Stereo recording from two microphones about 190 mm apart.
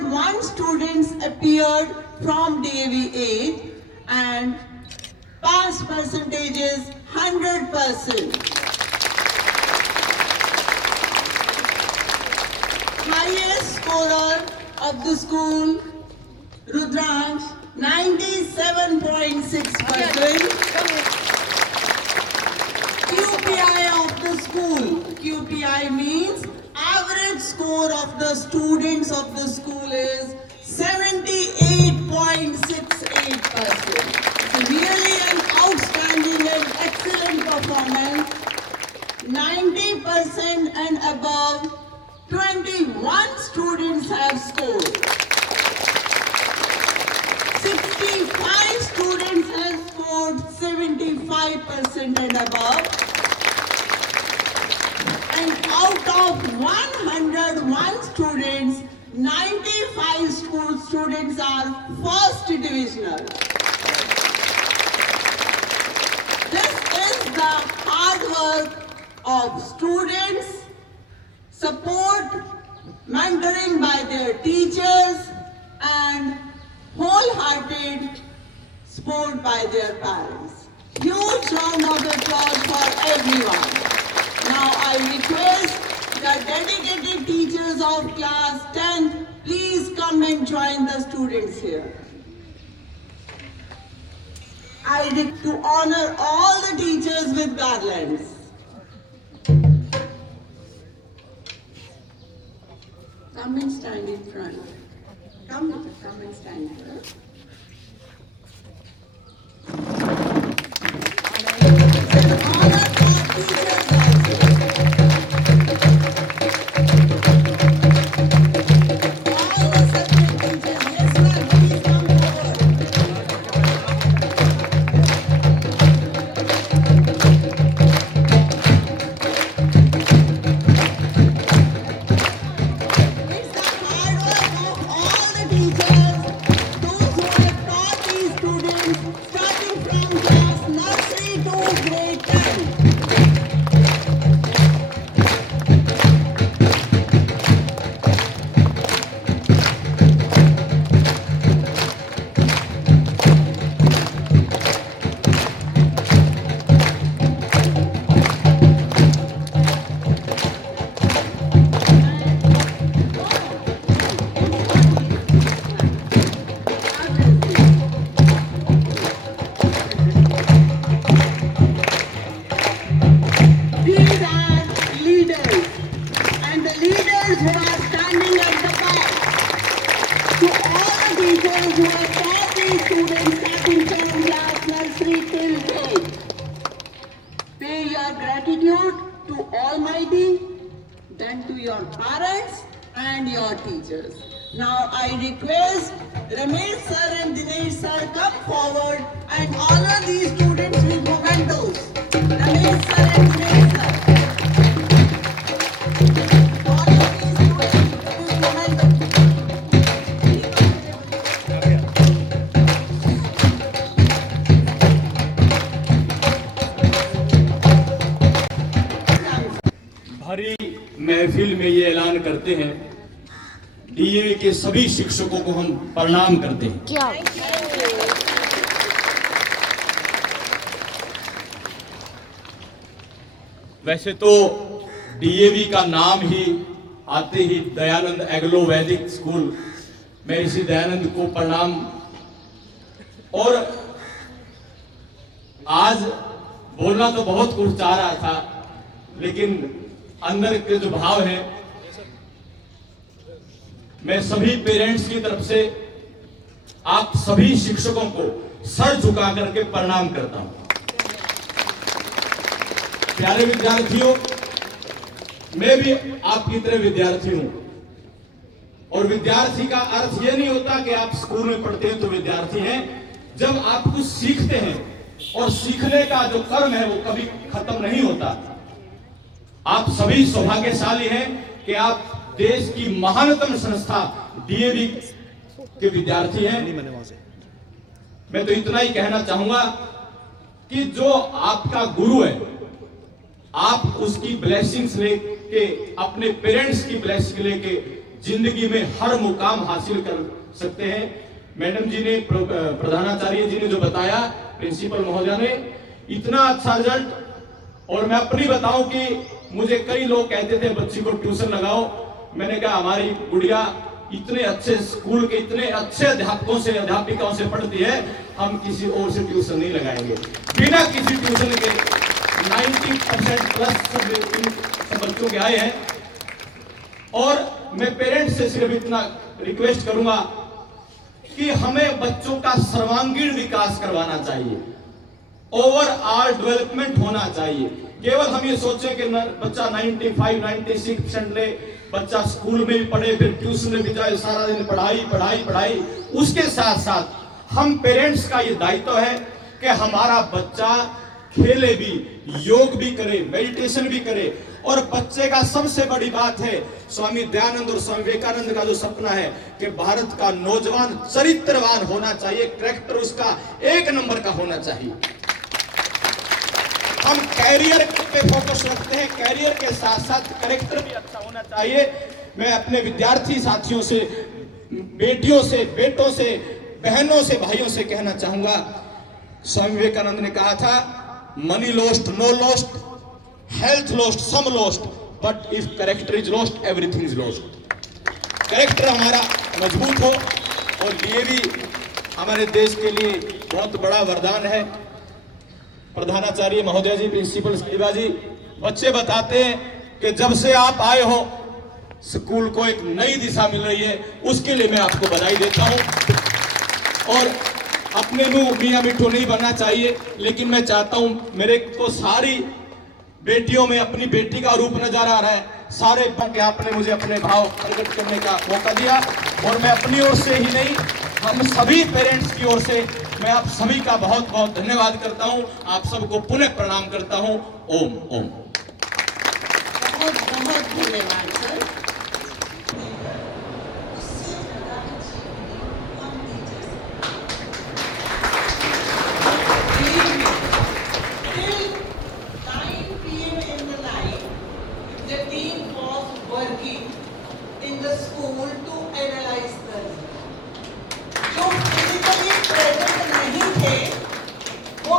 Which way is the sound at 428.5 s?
50° left (ahead or behind).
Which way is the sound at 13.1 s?
35° left (ahead or behind).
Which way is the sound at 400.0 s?
15° left (ahead or behind).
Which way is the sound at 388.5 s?
40° right (ahead or behind).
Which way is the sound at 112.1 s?
60° left (ahead or behind).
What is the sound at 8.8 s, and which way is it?
Applause, 25° left (ahead or behind).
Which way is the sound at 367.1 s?
40° left (ahead or behind).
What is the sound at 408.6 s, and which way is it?
A man's voice, 35° left (ahead or behind).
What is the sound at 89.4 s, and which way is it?
A man's voice, 35° left (ahead or behind).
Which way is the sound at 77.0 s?
30° left (ahead or behind).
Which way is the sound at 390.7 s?
60° left (ahead or behind).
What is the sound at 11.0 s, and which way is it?
Applause, 60° right (ahead or behind).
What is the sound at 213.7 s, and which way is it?
Music, 55° left (ahead or behind).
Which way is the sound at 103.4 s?
25° left (ahead or behind).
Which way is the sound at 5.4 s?
30° left (ahead or behind).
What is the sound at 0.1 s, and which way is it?
Speech, 35° left (ahead or behind).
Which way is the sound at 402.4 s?
25° left (ahead or behind).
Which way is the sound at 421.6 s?
30° left (ahead or behind).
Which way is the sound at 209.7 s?
65° left (ahead or behind).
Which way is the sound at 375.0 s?
35° left (ahead or behind).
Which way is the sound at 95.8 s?
30° left (ahead or behind).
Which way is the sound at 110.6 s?
45° right (ahead or behind).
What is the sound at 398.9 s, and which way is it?
A man's voice, centre (ahead or behind).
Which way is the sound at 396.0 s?
40° right (ahead or behind).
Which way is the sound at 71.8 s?
30° left (ahead or behind).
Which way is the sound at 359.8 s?
50° left (ahead or behind).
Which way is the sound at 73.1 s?
35° left (ahead or behind).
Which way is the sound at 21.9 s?
65° left (ahead or behind).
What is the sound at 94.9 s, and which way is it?
A man's voice, 30° left (ahead or behind).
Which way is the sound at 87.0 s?
30° left (ahead or behind).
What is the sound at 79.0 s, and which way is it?
A man's voice, 35° left (ahead or behind).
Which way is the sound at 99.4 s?
45° left (ahead or behind).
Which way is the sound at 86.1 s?
50° left (ahead or behind).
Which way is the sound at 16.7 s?
40° left (ahead or behind).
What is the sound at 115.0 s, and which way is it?
Music, 60° left (ahead or behind).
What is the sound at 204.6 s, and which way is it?
Music, 60° left (ahead or behind).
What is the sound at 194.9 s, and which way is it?
Speech, 35° left (ahead or behind).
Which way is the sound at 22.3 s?
40° left (ahead or behind).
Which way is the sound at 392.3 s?
65° right (ahead or behind).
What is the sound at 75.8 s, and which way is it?
Music, 30° left (ahead or behind).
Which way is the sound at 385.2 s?
20° left (ahead or behind).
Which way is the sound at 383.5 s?
45° left (ahead or behind).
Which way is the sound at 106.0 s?
55° right (ahead or behind).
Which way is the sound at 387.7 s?
60° left (ahead or behind).